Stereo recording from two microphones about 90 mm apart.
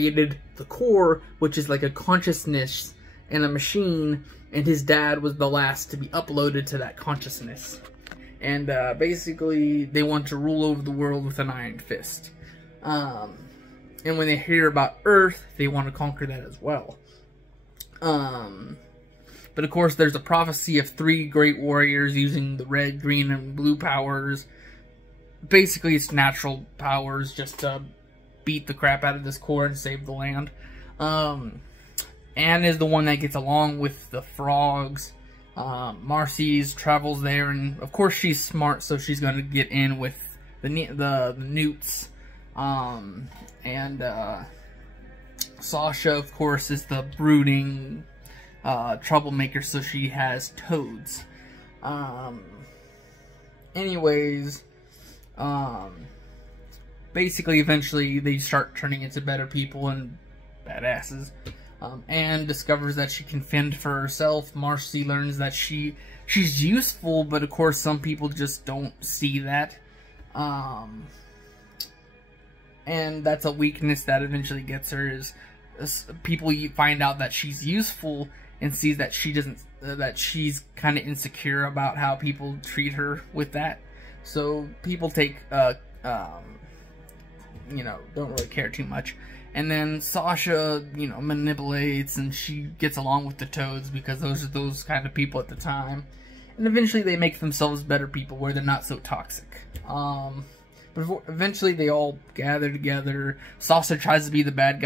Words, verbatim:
created the core, which is like a consciousness in a machine, and his dad was the last to be uploaded to that consciousness. And uh, basically, they want to rule over the world with an iron fist. Um, and when they hear about Earth, they want to conquer that as well. Um, but of course, there's a prophecy of three great warriors using the red, green, and blue powers. Basically, it's natural powers just to beat the crap out of this core and save the land. Um, Anne is the one that gets along with the frogs. Uh, Marcy's travels there, and of course she's smart, so she's going to get in with the the, the Newts. Um, and uh, Sasha, of course, is the brooding uh, troublemaker, so she has toads. Um, anyways, um, basically, eventually, they start turning into better people and badasses. Um, Anne discovers that she can fend for herself. Marcy learns that she she's useful, but of course some people just don't see that. Um, and that's a weakness that eventually gets her, is, is people find out that she's useful and sees that she doesn't, uh, that she's kind of insecure about how people treat her with that. So people take, uh, um, you know, don't really care too much. And then Sasha, you know, manipulates, and she gets along with the toads because those are those kind of people at the time. And eventually they make themselves better people where they're not so toxic. Um, but eventually they all gather together. Sasha tries to be the bad guy.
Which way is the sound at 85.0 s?
20° left (ahead or behind).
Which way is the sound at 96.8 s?
25° left (ahead or behind).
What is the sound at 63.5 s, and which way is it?
Speech, 20° left (ahead or behind).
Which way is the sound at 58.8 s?
35° left (ahead or behind).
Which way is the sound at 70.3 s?
40° left (ahead or behind).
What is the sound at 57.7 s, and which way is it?
Speech, 35° left (ahead or behind).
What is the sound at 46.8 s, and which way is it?
Speech, 10° left (ahead or behind).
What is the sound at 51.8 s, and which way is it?
Speech, 50° left (ahead or behind).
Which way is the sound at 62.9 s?
35° left (ahead or behind).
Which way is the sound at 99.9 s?
50° left (ahead or behind).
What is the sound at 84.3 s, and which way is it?
Music, 45° left (ahead or behind).